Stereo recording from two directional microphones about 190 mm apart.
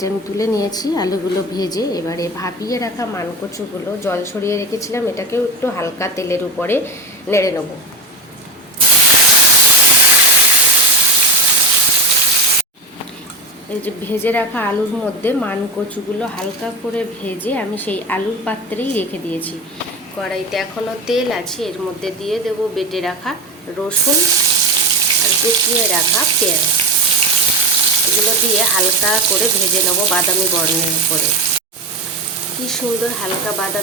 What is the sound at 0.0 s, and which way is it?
Speech, 15° left (ahead or behind).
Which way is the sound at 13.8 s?
10° left (ahead or behind).